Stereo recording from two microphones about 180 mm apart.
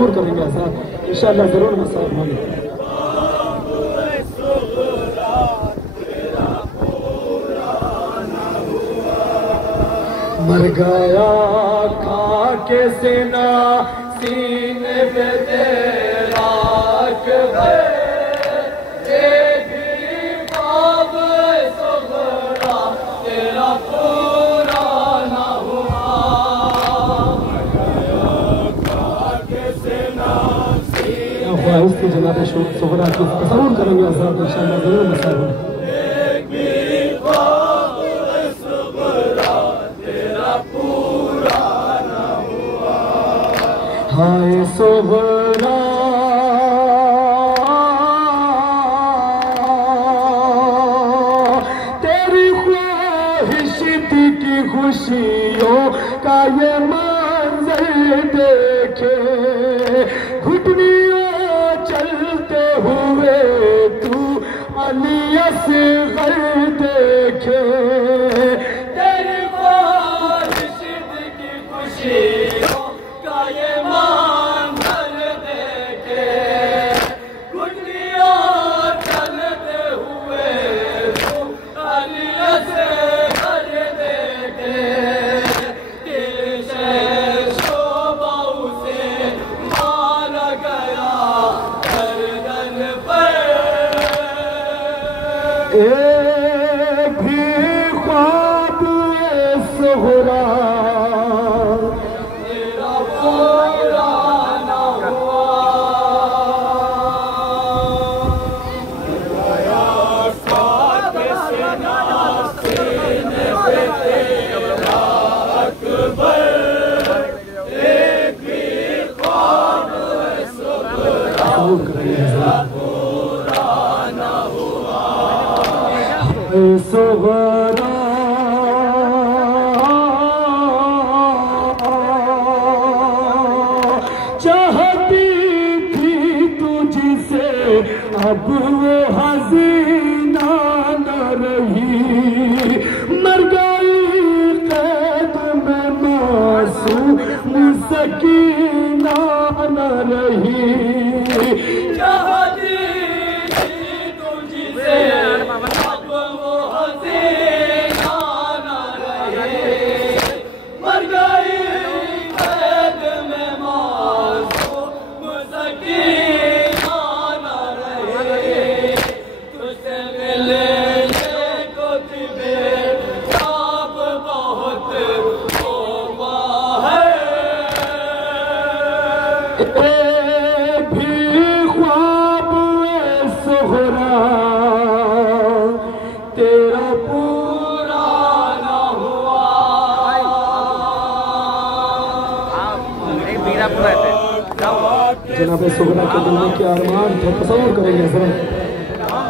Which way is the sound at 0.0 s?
25° right (ahead or behind).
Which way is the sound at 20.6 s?
25° right (ahead or behind).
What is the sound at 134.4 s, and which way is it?
Music, 35° right (ahead or behind).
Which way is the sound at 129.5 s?
30° right (ahead or behind).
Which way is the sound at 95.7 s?
20° right (ahead or behind).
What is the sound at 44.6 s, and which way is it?
Music, 25° right (ahead or behind).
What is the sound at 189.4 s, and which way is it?
Music, 30° right (ahead or behind).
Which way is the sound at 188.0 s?
30° right (ahead or behind).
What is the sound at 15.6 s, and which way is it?
Carnatic music, 25° right (ahead or behind).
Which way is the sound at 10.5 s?
25° right (ahead or behind).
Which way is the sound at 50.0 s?
30° right (ahead or behind).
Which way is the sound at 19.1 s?
25° right (ahead or behind).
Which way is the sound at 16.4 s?
25° right (ahead or behind).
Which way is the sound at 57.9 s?
25° right (ahead or behind).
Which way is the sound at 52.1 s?
25° right (ahead or behind).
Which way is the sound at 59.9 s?
25° right (ahead or behind).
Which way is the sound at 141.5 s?
35° right (ahead or behind).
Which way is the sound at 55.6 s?
25° right (ahead or behind).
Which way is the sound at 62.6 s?
25° right (ahead or behind).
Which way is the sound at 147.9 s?
30° right (ahead or behind).